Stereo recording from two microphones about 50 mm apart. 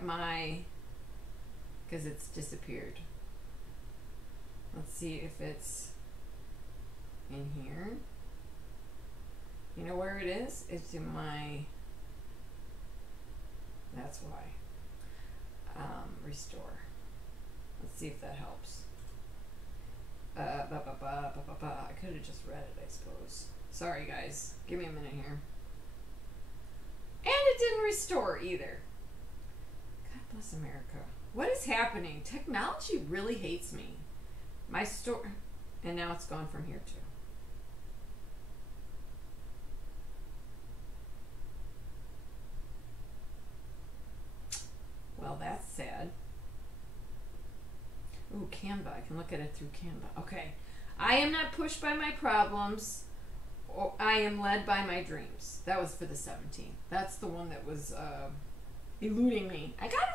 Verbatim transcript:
my, because it's disappeared. Let's see if it's in here. You know where it is? It's in my, that's why. Um, restore. Let's see if that helps. Uh, ba, ba, ba, ba, ba, ba. I could have just read it, I suppose. Sorry guys, give me a minute here. And it didn't restore either. God bless America. What is happening? Technology really hates me. My store, and now it's gone from here too. Well, that's sad. Ooh, Canva. I can look at it through Canva. Okay. I am not pushed by my problems. Or I am led by my dreams. That was for the seventeenth. That's the one that was uh, eluding me. I got it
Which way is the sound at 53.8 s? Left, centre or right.
Centre.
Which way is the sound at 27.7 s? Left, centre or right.
Centre.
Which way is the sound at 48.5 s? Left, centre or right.
Centre.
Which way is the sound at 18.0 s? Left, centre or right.
Centre.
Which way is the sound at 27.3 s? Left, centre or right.
Centre.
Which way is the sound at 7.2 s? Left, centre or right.
Centre.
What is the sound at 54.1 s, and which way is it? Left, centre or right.
Speech, centre.